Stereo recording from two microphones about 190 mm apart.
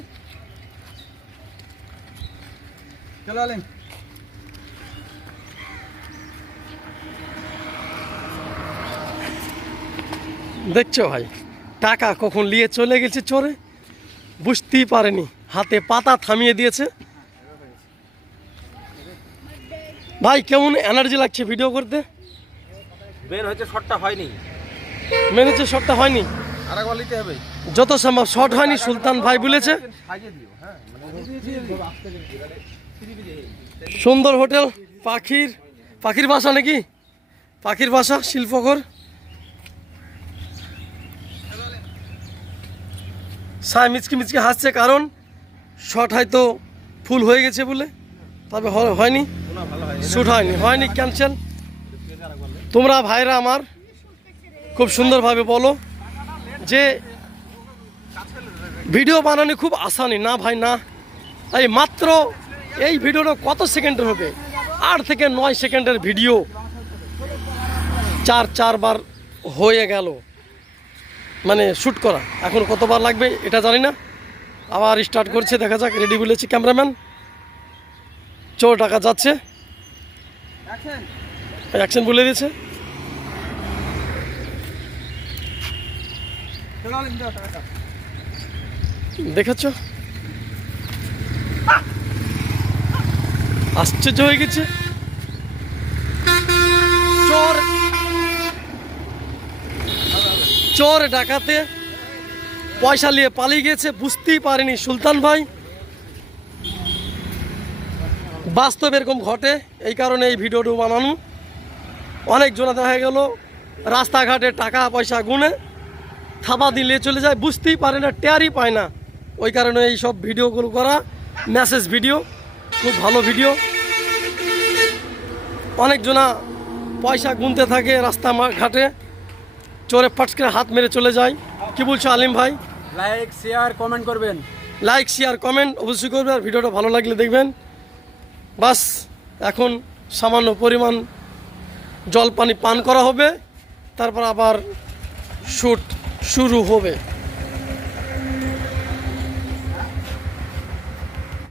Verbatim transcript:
चलो लें দেখছো ভাই টাকা কখন নিয়ে চলে গেছে চোরে বুঝতেই পারেনি হাতে পাতা থামিয়ে দিয়েছে ভাই কেমন এনার্জি লাগছে ভিডিও করতে মেন হচ্ছে শটটা হয়নি মেন হচ্ছে শটটা হয়নি আরেকবার নিতে হবে যত সম্ভব শট হয়নি সুলতান ভাই বলেছে সুন্দর হোটেল পাখির পাখির বাসা নাকি পাখির বাসা শিল্পঘর সাই মিচকি মিচকি হাসছে কারণ শট হয়তো ফুল হয়ে গেছে বলে তবে হয়নি শুট হয়নি হয়নি ক্যান্সেল তোমরা ভাইরা আমার খুব সুন্দরভাবে বলো যে ভিডিও বানানো খুব আসানি না ভাই না এই মাত্র এই ভিডিওটা কত সেকেন্ডের হবে আট থেকে নয় সেকেন্ডের ভিডিও চার চারবার হয়ে গেল মানে শ্যুট করা এখন কতবার লাগবে এটা জানি না আবার স্টার্ট করছে দেখা যাক রেডি বলেছে ক্যামেরাম্যান চোর টাকা যাচ্ছে অ্যাকশন বলে দিয়েছে দেখেছ আশ্চর্য হয়ে গেছে চোর চোর ডাকাতে পয়সা নিয়ে পালিয়ে গেছে বুঝতেই পারেনি সুলতান ভাই বাস্তব এরকম ঘটে এই কারণে এই ভিডিওটা বানানো অনেকজনা দেখা গেল রাস্তাঘাটে টাকা পয়সা গুনে থাবা দিলে চলে যায় বুঝতেই পারে না টেরই পায় না ওই কারণে এই সব ভিডিওগুলো করা মেসেজ ভিডিও খুব ভালো ভিডিও অনেকজনা পয়সা গুনতে থাকে রাস্তা ঘাটে চোরে ফটস করে হাত মেরে চলে যায় কি বলছো আলিম ভাই লাইক শেয়ার কমেন্ট করবেন লাইক শেয়ার কমেন্ট অবশ্যই করবেন আর ভিডিওটা ভালো লাগলে দেখবেন বাস এখন সামান্য পরিমাণ জল পানি পান করা হবে তারপর আবার শ্যুট শুরু হবে।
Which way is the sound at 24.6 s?
50° left (ahead or behind).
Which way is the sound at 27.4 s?
25° right (ahead or behind).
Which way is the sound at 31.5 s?
55° right (ahead or behind).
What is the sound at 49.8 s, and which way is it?
Speech, centre (ahead or behind).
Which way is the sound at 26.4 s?
15° right (ahead or behind).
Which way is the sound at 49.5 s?
15° right (ahead or behind).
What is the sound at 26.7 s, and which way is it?
Speech, centre (ahead or behind).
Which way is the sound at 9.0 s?
25° right (ahead or behind).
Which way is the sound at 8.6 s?
5° right (ahead or behind).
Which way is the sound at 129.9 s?
Centre (ahead or behind).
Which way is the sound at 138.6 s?
Centre (ahead or behind).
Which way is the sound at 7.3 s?
30° left (ahead or behind).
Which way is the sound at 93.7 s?
Centre (ahead or behind).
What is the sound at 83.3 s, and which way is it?
Vehicle, 10° right (ahead or behind).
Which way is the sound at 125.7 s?
5° left (ahead or behind).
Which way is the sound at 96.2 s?
90° left.